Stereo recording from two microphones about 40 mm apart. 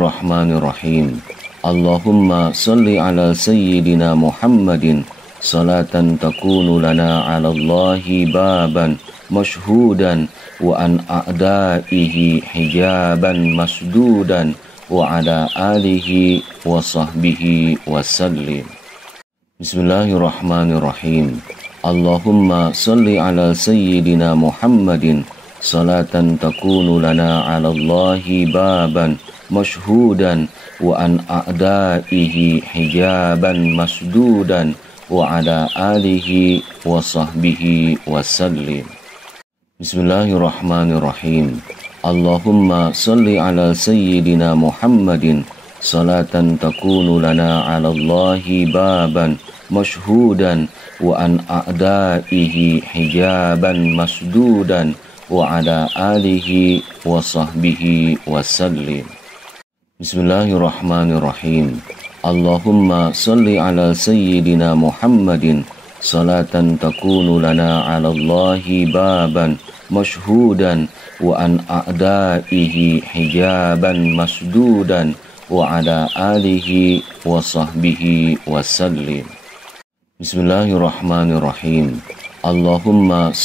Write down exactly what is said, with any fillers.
Bismillahirrahmanirrahim. Allahumma salli ala sayyidina Muhammadin salatan takunu lana ala Allahi baban mashhudan wa an a'daihi hijaban masdudan wa ala alihi wa sahbihi wa sallim. Bismillahirrahmanirrahim. Allahumma salli ala sayyidina Muhammadin salatan takunu lana ala Allahi baban mashhudan wa an a'daihi hijaban masdudan wa ala alihi wa sahbihi wa sallim. Bismillahirrahmanirrahim. Allahumma salli ala sayyidina Muhammadin salatan takunu lana ala Allahi baban mashhudan wa an a'daihi hijaban masdudan wa ala alihi wa sahbihi wa sallim. Bismillahirrahmanirrahim. Allahumma salli ala sayyidina Muhammadin salatan takunu lana ala Allahi baban mashhudan wa an a'daihi hijaban masdudan wa ala alihi wa sahbihi wa sallim. Bismillahirrahmanirrahim. Allahumma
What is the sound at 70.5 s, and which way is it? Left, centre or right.
Speech, centre.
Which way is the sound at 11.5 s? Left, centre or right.
Left.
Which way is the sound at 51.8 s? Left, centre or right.
Centre.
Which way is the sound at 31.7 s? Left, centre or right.
Left.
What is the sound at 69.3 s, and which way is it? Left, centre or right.
Speech, left.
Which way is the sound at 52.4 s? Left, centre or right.
Left.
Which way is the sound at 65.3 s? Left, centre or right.
Left.